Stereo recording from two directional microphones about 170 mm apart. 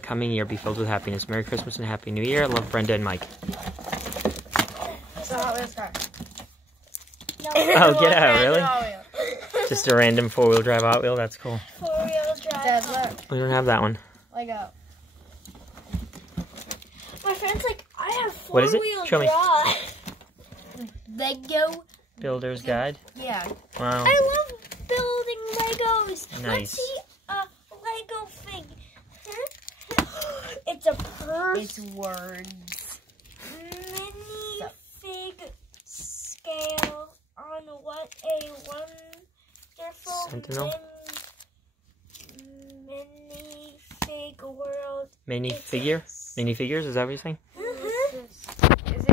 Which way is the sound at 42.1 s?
45° left (ahead or behind).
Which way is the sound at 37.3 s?
5° left (ahead or behind).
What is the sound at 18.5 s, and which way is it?
Speech, 15° left (ahead or behind).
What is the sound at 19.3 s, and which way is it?
Speech, 35° left (ahead or behind).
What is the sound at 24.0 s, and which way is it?
Speech, 50° left (ahead or behind).